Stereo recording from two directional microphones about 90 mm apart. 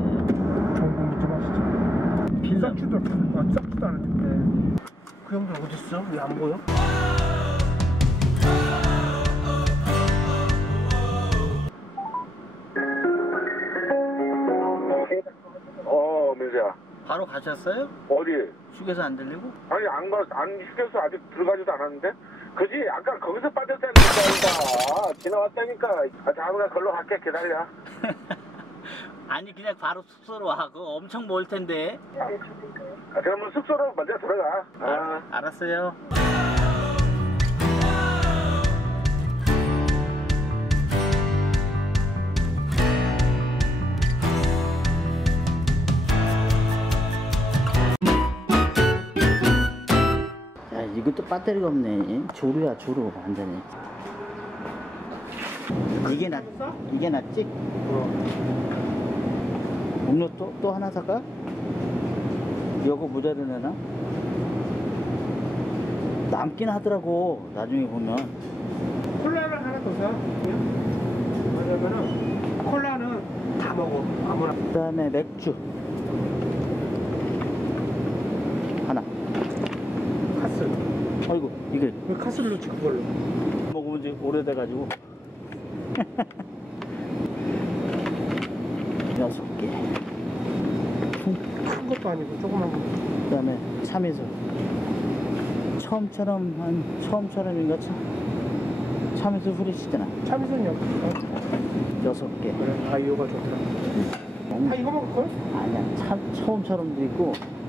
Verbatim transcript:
좋은 공부 좀 하시죠. 비싸지도 아, 짝지도 않을 텐데. 그 형들 어딨어? 왜 안 보여? 어, 민수야. 바로 가셨어요? 어디? 휴게소 안 들리고? 아니, 안 가, 안, 휴게소 아직 들어가지도 않았는데? 그지? 아까 거기서 빠졌다니까. 지나왔다니까. 아, 다음에 걸로 갈게. 기다려. 아니, 그냥 바로 숙소로 와. 그거 엄청 멀 텐데. 아, 그러면 숙소로 먼저 들어가. 아, 아. 알았어요. 이것도 배터리가 없네. 조루야 조루 완전히. 이게 낫 이게 낫지? 어. 음료 또, 또 하나 살까? 이거 모자르려나? 남긴 하더라고. 나중에 보면. 콜라를 하나 더 사. 왜냐면은 콜라는 다 먹어. 아무나. 그 다음에 맥주 하나. 카스. 아이고, 이게 왜 카스를 넣지 그걸로? 먹으면 이제 오래돼가지고. 여섯 개. 큰 것도 아니고 조그만 거. 그 다음에 참이슬. 처음처럼 한 처음처럼인가 참. 참이슬 후리시잖아. 참이슬은 여섯 개. 여섯 개. 그래, 아 이거가 좋더라. 음. 다 이거 먹을 걸? 아니야, 참 처음처럼도 있고.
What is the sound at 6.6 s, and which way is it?
Music, centre (ahead or behind).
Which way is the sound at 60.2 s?
35° left (ahead or behind).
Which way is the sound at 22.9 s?
30° left (ahead or behind).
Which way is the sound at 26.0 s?
30° left (ahead or behind).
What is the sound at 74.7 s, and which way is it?
Speech, 15° left (ahead or behind).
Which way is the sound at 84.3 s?
35° left (ahead or behind).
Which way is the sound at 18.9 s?
20° left (ahead or behind).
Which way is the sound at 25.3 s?
40° left (ahead or behind).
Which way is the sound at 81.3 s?
30° left (ahead or behind).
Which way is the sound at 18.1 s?
40° left (ahead or behind).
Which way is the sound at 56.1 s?
35° left (ahead or behind).